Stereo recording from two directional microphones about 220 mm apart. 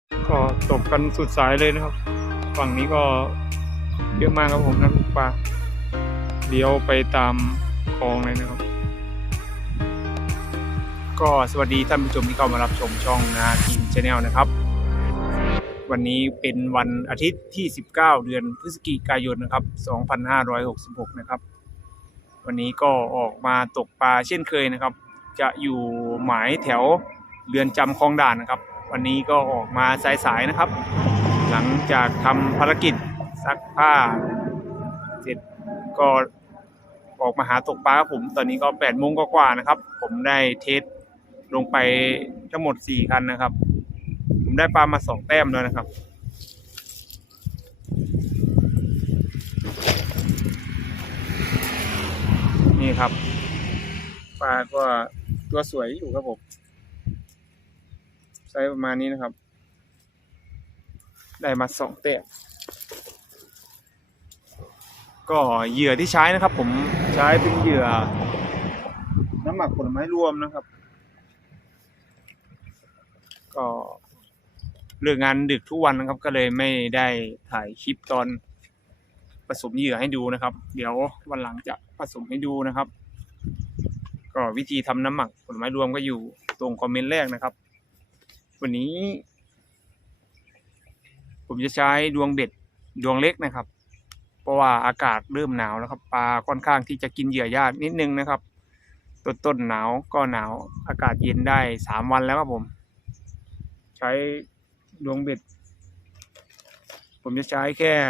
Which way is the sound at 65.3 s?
Centre (ahead or behind).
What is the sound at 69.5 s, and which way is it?
Speech, 15° right (ahead or behind).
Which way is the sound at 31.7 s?
5° left (ahead or behind).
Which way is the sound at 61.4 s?
10° left (ahead or behind).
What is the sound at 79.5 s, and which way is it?
Speech, centre (ahead or behind).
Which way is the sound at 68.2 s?
30° left (ahead or behind).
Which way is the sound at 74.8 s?
Centre (ahead or behind).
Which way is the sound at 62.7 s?
Centre (ahead or behind).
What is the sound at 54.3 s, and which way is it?
Speech, 5° left (ahead or behind).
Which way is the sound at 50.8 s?
50° right (ahead or behind).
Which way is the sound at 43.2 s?
10° right (ahead or behind).